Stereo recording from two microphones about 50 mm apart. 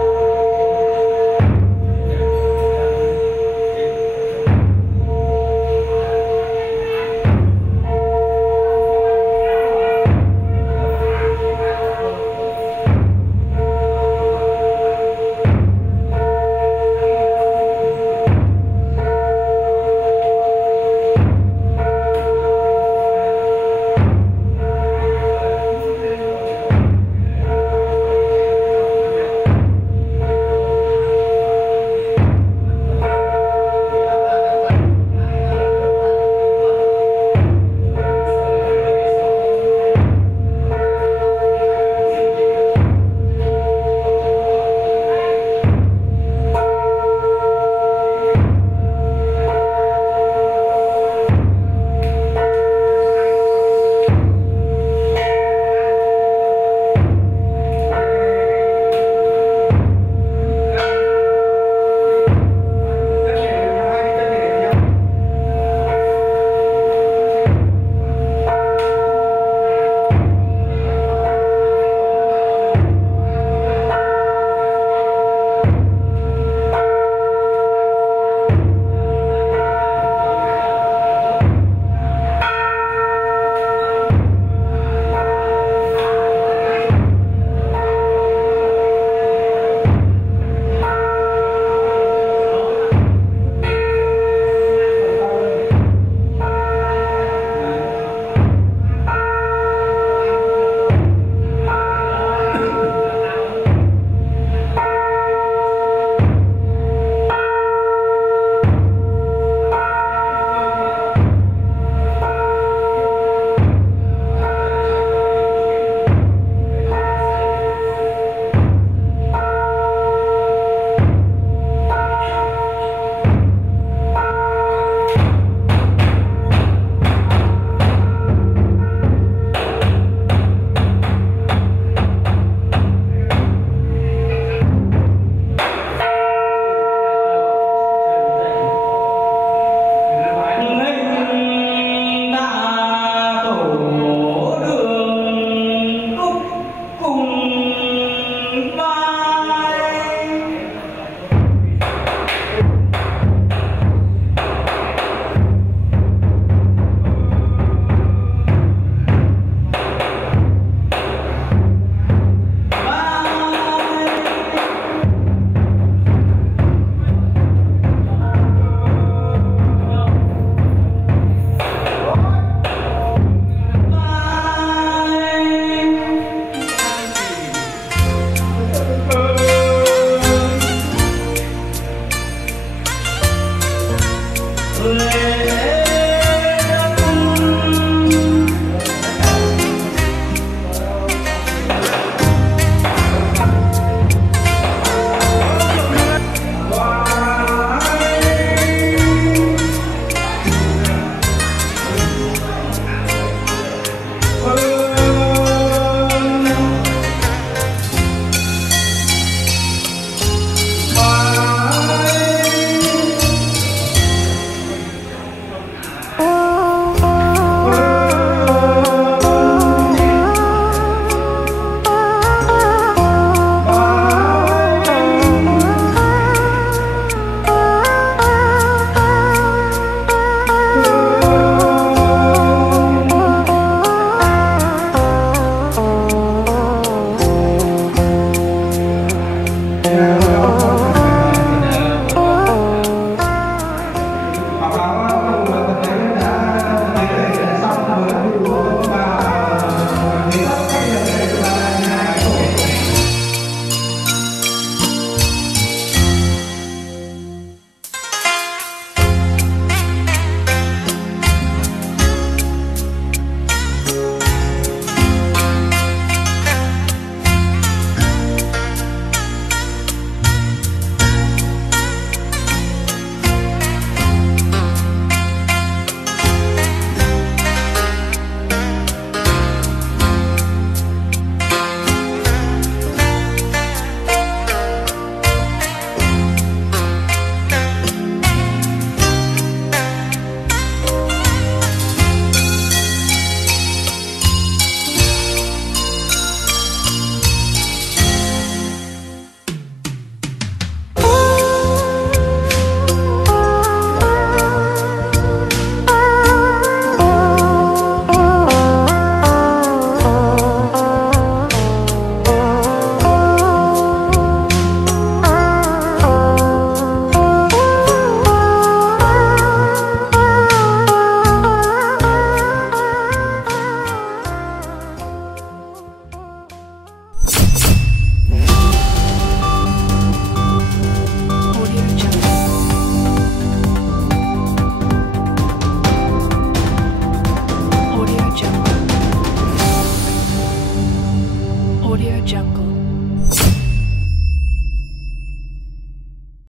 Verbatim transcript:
Audio Jungle.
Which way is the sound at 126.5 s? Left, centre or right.
Left.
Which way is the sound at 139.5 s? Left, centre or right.
Left.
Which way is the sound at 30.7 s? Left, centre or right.
Left.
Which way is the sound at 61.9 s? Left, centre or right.
Left.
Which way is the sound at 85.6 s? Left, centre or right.
Left.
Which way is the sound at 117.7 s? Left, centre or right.
Left.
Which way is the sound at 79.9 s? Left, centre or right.
Left.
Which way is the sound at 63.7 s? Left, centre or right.
Left.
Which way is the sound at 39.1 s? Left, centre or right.
Left.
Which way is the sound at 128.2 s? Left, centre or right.
Centre.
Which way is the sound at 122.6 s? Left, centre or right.
Left.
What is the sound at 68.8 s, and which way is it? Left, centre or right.
Music, right.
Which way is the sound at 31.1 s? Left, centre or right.
Left.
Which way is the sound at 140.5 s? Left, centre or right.
Left.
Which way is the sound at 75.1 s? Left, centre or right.
Left.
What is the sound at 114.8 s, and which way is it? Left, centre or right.
Music, left.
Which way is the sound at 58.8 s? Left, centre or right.
Right.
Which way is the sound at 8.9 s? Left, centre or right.
Left.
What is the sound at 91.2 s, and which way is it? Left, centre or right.
Singing bowl, left.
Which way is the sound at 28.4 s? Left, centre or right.
Left.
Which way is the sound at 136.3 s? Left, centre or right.
Centre.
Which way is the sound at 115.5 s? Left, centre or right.
Left.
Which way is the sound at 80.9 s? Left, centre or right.
Left.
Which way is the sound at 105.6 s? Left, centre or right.
Left.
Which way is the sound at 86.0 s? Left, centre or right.
Left.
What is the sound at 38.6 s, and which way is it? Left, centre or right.
Singing bowl, left.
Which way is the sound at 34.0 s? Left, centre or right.
Left.